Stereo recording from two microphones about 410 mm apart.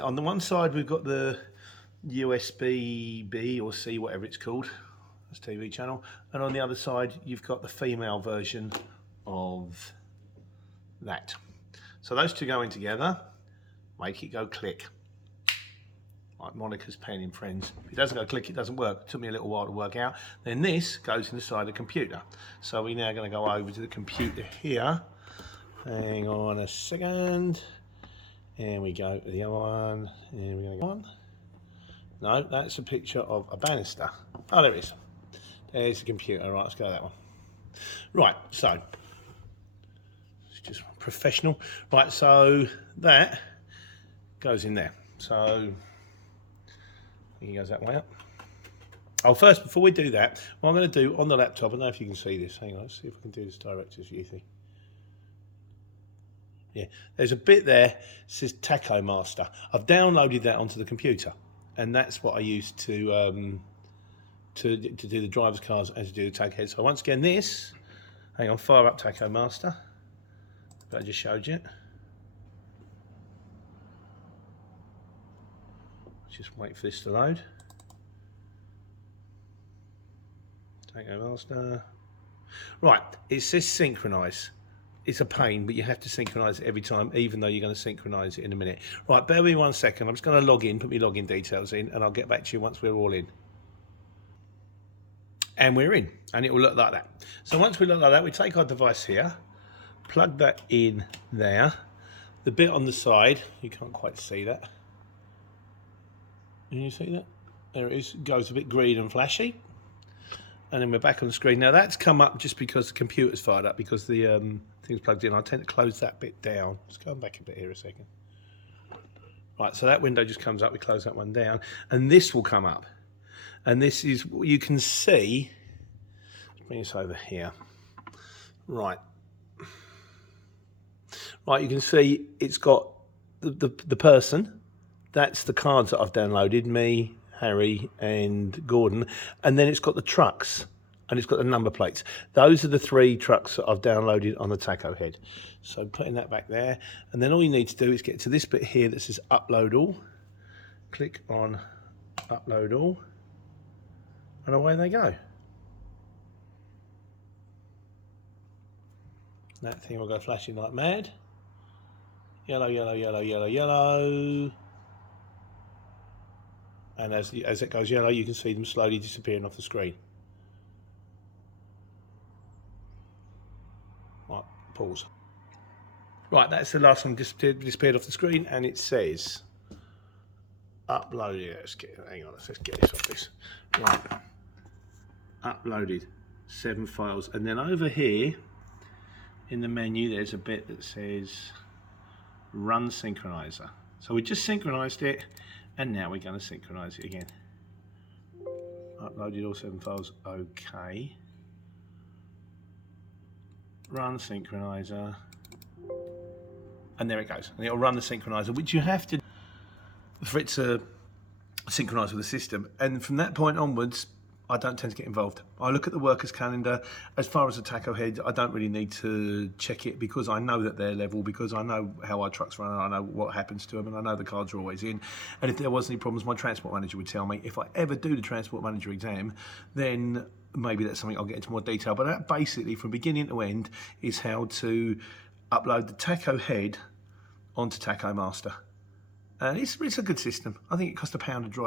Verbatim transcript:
On the one side we've got the U S B B or C, whatever it's called, this T V channel, and on the other side you've got the female version of that. So those two going together make it go click, like Monica's pen in Friends. If it doesn't go click, it doesn't work. It took me a little while to work out. Then this goes inside the computer. So we're now going to go over to the computer here. Hang on a second. And we go to the other one. And we're going to go on. No, that's a picture of a banister. Oh, there it is. There's the computer. Right, let's go to that one. Right, so it's just professional. Right, so that goes in there. So he goes that way up. Oh, first, before we do that, what I'm going to do on the laptop, I don't know if you can see this. Hang on, let's see if I can do this director's view thing. Yeah, there's a bit there that says Taco Master. I've downloaded that onto the computer, and that's what I use to um, to to do the driver's cars and to do the tag head. So once again, this. Hang on, fire up Taco Master. But I just showed you. Just wait for this to load. Taco Master. Right, it says synchronize. It's a pain, but you have to synchronize it every time, even though you're going to synchronize it in a minute. Right, bear with me one second. I'm just going to log in, put my login details in, and I'll get back to you once we're all in. And we're in, and it will look like that. So once we look like that, we take our device here, plug that in there. The bit on the side, you can't quite see that. Can you see that? There it is. It goes a bit green and flashy. And then we're back on the screen. Now that's come up just because the computer's fired up, because the um, thing's plugged in. I tend to close that bit down. Let's go back a bit here a second. Right, so that window just comes up. We close that one down. And this will come up. And this is what you can see. Let's bring this over here. Right. Right, you can see it's got the, the, the person. That's the cards that I've downloaded, me, Harry and Gordon, and then it's got the trucks and it's got the number plates. Those are the three trucks that I've downloaded on the Taco Head. So putting that back there, and then all you need to do is get to this bit here that says upload all. Click on upload all, and away they go. That thing will go flashing like mad. Yellow, yellow, yellow, yellow, yellow. And as, as it goes yellow, you can see them slowly disappearing off the screen. Right, pause. Right, that's the last one just disappeared off the screen, and it says uploaded. Let's get, hang on, let's just get this off this. Right, uploaded seven files, and then over here in the menu, there's a bit that says run synchronizer. So we just synchronized it. And now we're going to synchronize it again. Uploaded all seven files. Okay. Run synchronizer. And there it goes. And it'll run the synchronizer, which you have to for it to synchronize with the system. And from that point onwards, I don't tend to get involved. I look at the workers' calendar. As far as the Taco Head, I don't really need to check it because I know that they're level, because I know how our trucks run, and I know what happens to them, and I know the cards are always in. And if there was any problems, my transport manager would tell me. If I ever do the transport manager exam, then maybe that's something I'll get into more detail. But that basically, from beginning to end, is how to upload the Taco Head onto Taco Master. And it's, it's a good system. I think it cost a pound a drive.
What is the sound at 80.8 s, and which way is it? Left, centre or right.
Speech, left.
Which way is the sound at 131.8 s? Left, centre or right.
Centre.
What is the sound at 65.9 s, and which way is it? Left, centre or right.
Speech, centre.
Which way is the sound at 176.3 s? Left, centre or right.
Left.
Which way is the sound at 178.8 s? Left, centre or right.
Centre.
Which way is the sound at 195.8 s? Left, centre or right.
Centre.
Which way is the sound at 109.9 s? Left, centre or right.
Centre.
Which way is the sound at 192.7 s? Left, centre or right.
Centre.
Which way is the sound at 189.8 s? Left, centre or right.
Centre.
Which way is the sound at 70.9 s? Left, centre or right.
Left.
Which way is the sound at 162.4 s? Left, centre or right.
Centre.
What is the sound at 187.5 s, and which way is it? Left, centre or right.
Speech, centre.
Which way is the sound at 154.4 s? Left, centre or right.
Left.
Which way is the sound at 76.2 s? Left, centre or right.
Left.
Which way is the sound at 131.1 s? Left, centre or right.
Centre.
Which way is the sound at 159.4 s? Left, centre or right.
Centre.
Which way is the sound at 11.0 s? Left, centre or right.
Centre.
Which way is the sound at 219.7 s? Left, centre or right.
Centre.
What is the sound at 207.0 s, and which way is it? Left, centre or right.
Speech, centre.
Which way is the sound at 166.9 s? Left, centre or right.
Centre.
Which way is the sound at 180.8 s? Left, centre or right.
Centre.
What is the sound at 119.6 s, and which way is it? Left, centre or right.
Speech, centre.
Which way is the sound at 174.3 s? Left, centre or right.
Centre.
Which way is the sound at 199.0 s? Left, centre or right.
Centre.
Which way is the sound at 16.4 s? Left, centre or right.
Centre.